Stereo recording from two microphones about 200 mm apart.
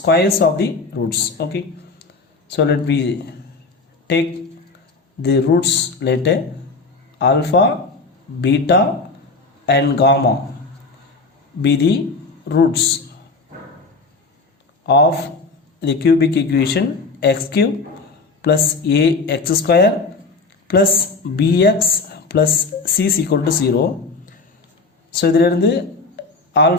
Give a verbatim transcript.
squares of the roots. Okay, so let me take the roots letter alpha, beta and gamma be the roots of the cubic equation x cube plus a x square plus bx plus c is equal to zero. So இதிலிருந்து alpha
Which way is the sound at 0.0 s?
50° left (ahead or behind).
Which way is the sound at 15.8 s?
50° left (ahead or behind).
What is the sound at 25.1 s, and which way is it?
Speech, 55° left (ahead or behind).